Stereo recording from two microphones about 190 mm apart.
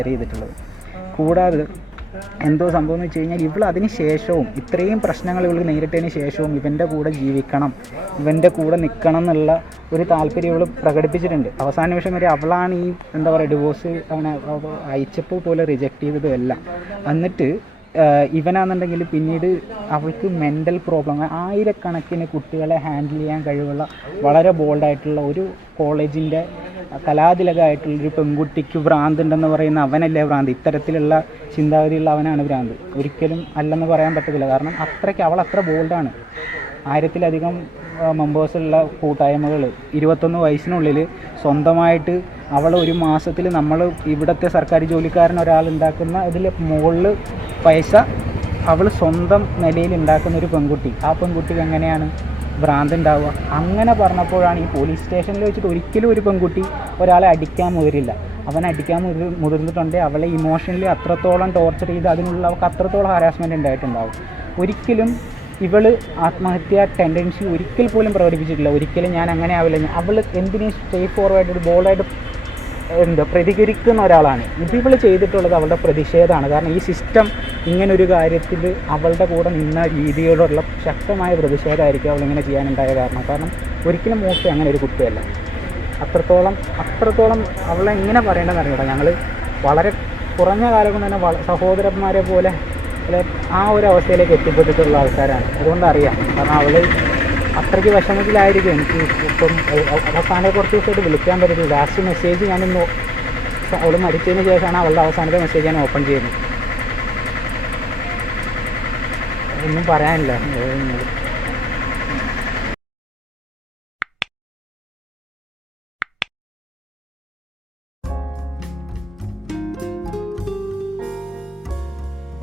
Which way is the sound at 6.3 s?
15° right (ahead or behind).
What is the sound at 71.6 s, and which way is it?
Speech, centre (ahead or behind).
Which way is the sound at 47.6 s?
5° right (ahead or behind).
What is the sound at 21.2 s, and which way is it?
Speech, 15° right (ahead or behind).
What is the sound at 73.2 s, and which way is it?
Speech, 5° right (ahead or behind).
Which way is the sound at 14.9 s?
5° right (ahead or behind).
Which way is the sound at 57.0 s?
10° right (ahead or behind).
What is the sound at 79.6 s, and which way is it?
Speech, centre (ahead or behind).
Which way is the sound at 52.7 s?
Centre (ahead or behind).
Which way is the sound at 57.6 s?
Centre (ahead or behind).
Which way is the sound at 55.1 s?
5° right (ahead or behind).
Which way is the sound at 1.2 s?
Centre (ahead or behind).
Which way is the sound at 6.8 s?
5° right (ahead or behind).